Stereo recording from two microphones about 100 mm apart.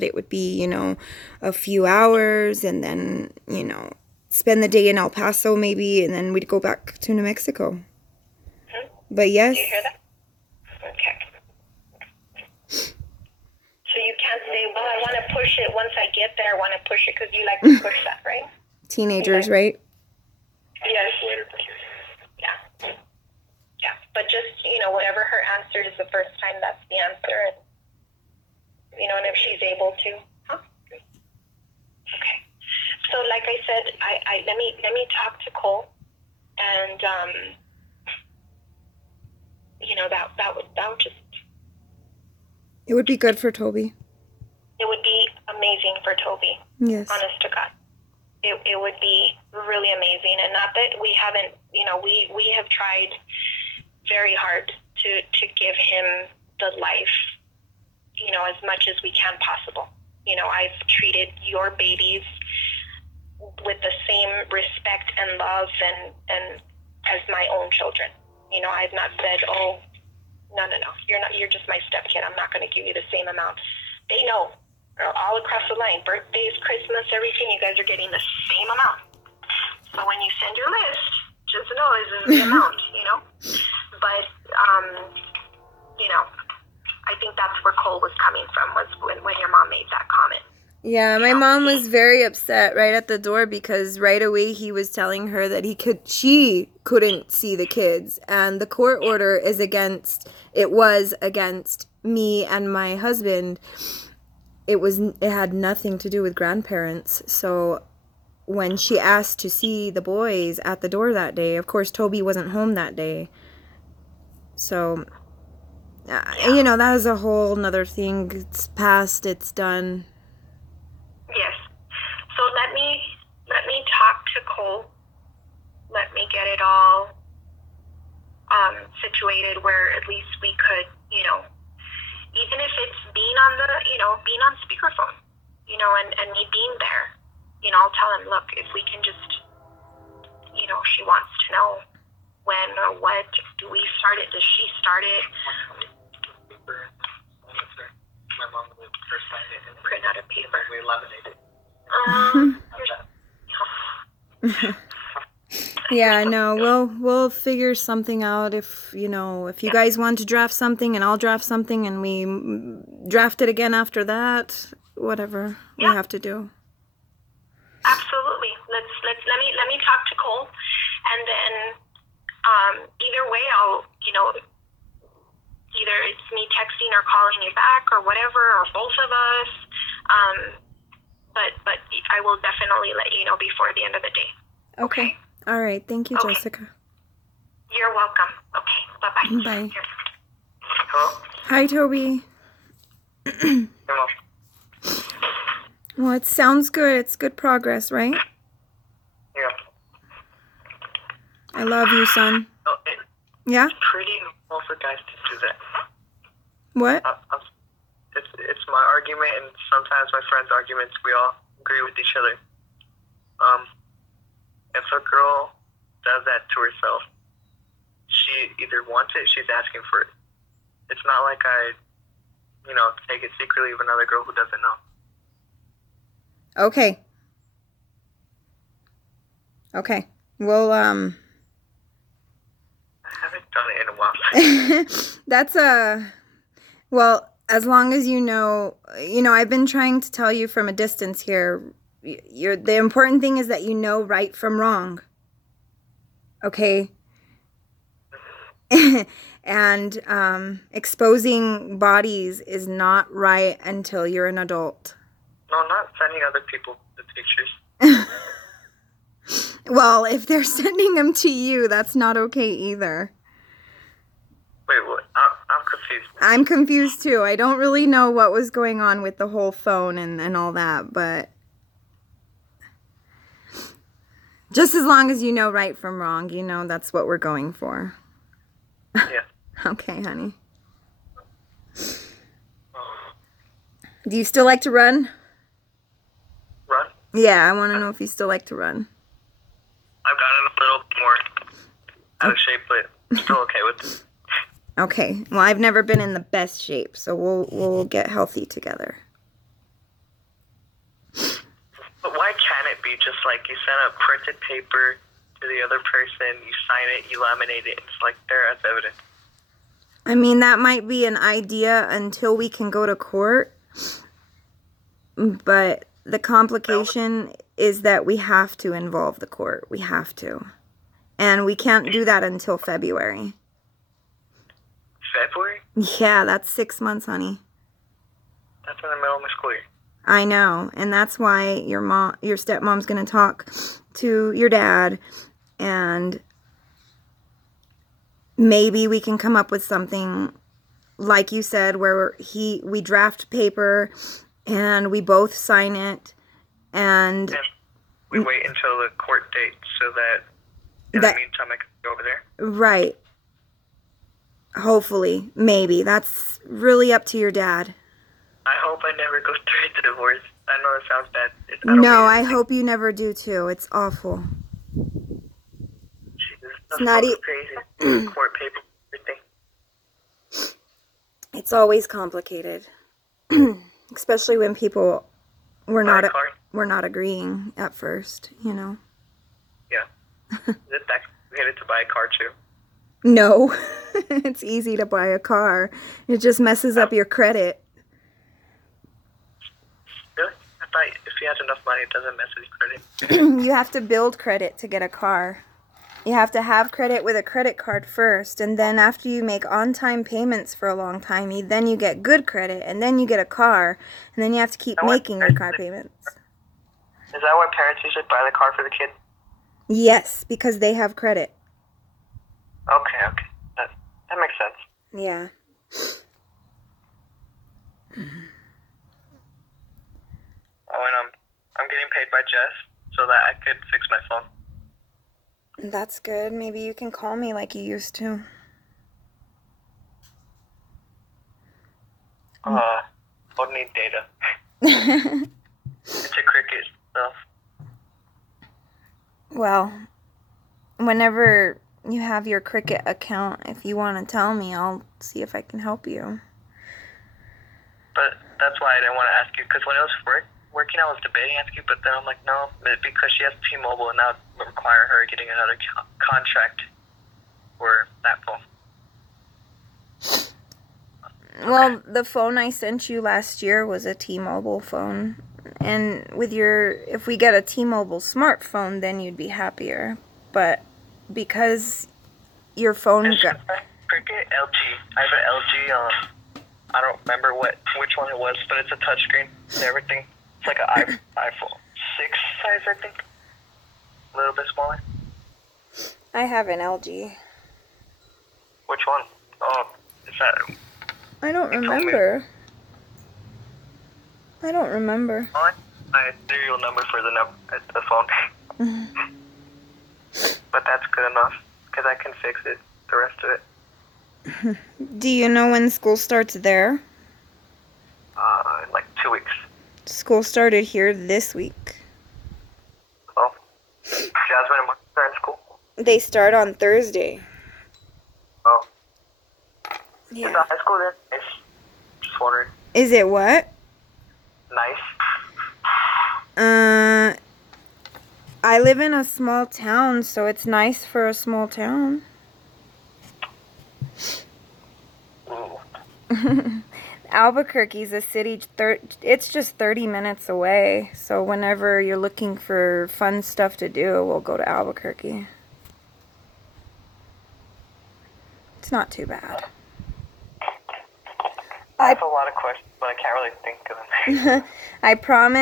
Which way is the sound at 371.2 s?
30° right (ahead or behind).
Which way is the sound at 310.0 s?
25° right (ahead or behind).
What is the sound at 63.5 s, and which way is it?
Speech, 30° left (ahead or behind).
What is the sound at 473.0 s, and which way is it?
Speech, 15° left (ahead or behind).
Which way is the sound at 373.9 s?
30° right (ahead or behind).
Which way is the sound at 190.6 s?
20° left (ahead or behind).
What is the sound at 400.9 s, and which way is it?
Speech, 30° right (ahead or behind).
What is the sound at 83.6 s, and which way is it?
Telephone, 25° left (ahead or behind).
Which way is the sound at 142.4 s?
15° left (ahead or behind).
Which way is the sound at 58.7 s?
40° left (ahead or behind).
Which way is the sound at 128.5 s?
5° left (ahead or behind).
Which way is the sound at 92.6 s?
20° right (ahead or behind).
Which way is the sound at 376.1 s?
5° right (ahead or behind).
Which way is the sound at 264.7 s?
15° left (ahead or behind).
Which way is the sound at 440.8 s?
25° right (ahead or behind).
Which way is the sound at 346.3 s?
30° right (ahead or behind).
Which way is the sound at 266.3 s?
40° right (ahead or behind).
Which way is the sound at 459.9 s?
45° right (ahead or behind).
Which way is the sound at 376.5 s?
35° right (ahead or behind).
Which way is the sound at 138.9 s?
15° left (ahead or behind).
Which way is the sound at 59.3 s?
30° left (ahead or behind).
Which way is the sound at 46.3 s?
40° left (ahead or behind).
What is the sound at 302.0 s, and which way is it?
Speech, 5° right (ahead or behind).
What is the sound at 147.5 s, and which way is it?
Speech, 15° left (ahead or behind).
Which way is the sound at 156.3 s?
25° right (ahead or behind).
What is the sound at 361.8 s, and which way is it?
Speech, 35° right (ahead or behind).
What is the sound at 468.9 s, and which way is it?
Speech, 20° left (ahead or behind).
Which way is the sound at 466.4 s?
20° right (ahead or behind).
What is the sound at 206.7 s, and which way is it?
Speech, 30° right (ahead or behind).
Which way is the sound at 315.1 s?
40° right (ahead or behind).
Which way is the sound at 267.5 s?
45° right (ahead or behind).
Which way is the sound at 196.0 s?
25° right (ahead or behind).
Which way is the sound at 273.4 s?
30° right (ahead or behind).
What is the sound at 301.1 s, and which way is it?
Sneeze, 45° right (ahead or behind).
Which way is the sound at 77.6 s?
30° left (ahead or behind).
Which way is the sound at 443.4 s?
25° right (ahead or behind).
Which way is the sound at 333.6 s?
35° right (ahead or behind).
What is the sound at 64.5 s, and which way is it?
Speech, 25° left (ahead or behind).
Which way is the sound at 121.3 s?
10° left (ahead or behind).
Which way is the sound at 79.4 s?
35° left (ahead or behind).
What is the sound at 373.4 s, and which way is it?
Throat clearing, 40° right (ahead or behind).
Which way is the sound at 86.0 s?
30° left (ahead or behind).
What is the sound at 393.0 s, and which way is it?
A woman's voice, 40° right (ahead or behind).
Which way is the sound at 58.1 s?
25° left (ahead or behind).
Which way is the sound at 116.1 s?
25° right (ahead or behind).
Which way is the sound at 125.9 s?
5° left (ahead or behind).